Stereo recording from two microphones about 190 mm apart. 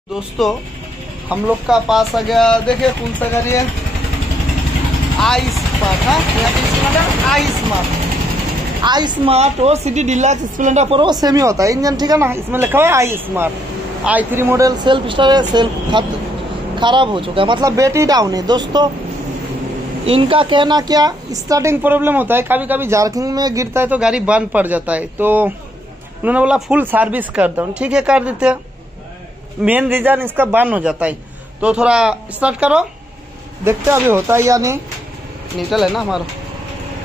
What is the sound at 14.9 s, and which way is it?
Speech, 25° right (ahead or behind).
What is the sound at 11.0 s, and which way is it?
Speech, 20° right (ahead or behind).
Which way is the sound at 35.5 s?
Centre (ahead or behind).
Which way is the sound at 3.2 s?
15° left (ahead or behind).